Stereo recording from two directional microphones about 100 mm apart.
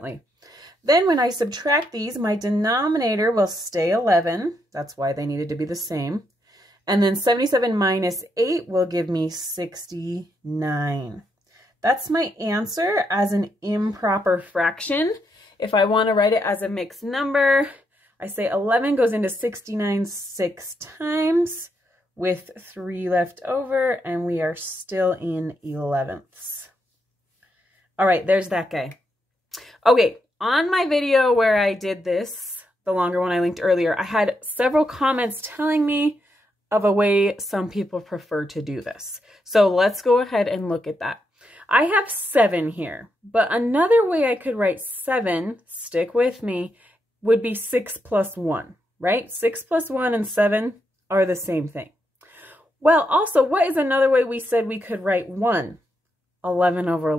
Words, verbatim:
Then when I subtract these, my denominator will stay eleven. That's why they needed to be the same. And then seventy-seven minus eight will give me sixty-nine. That's my answer as an improper fraction. If I want to write it as a mixed number, I say eleven goes into sixty-nine six times with three left over, and we are still in elevenths. All right, there's that guy. Okay, on my video where I did this, the longer one I linked earlier, I had several comments telling me of a way some people prefer to do this. So let's go ahead and look at that. I have seven here, but another way I could write seven, stick with me, would be six plus one, right? six plus one and seven are the same thing. Well, also, what is another way we said we could write one? eleven over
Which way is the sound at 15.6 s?
55° left (ahead or behind).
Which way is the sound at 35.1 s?
15° right (ahead or behind).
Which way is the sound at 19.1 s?
20° right (ahead or behind).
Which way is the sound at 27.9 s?
15° right (ahead or behind).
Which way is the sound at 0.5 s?
40° right (ahead or behind).